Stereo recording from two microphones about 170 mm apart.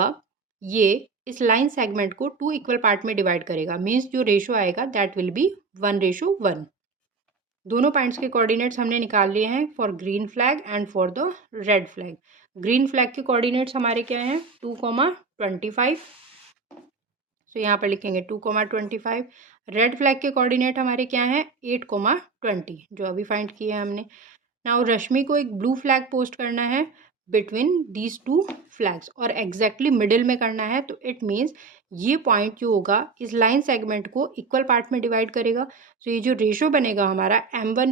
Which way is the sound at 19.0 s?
50° right (ahead or behind).